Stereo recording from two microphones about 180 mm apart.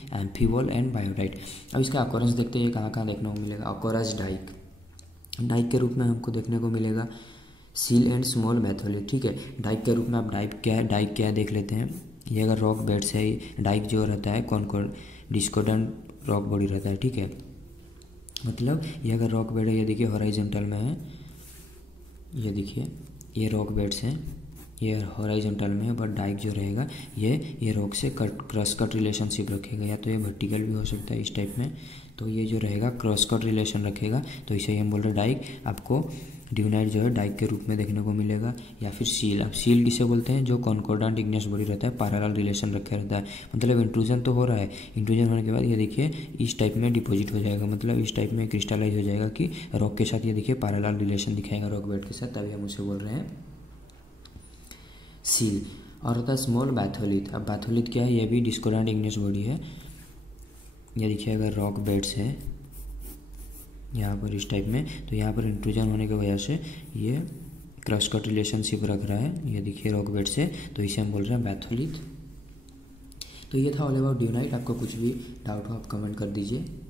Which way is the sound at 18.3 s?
35° left (ahead or behind).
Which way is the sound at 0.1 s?
35° left (ahead or behind).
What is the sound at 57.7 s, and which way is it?
Speech, 30° left (ahead or behind).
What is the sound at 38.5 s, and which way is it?
Speech, 35° left (ahead or behind).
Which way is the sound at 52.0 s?
25° left (ahead or behind).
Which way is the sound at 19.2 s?
40° left (ahead or behind).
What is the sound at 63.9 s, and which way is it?
Speech, 40° left (ahead or behind).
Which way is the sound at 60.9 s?
35° left (ahead or behind).